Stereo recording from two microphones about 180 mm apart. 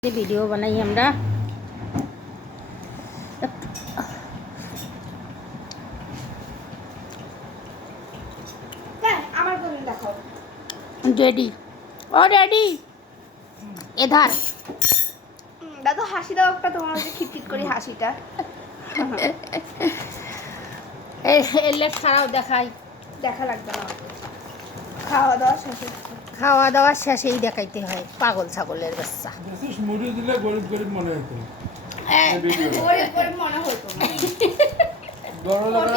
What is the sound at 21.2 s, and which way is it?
A child's voice, 20° left (ahead or behind).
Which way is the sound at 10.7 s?
25° left (ahead or behind).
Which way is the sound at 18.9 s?
15° left (ahead or behind).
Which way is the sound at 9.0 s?
40° right (ahead or behind).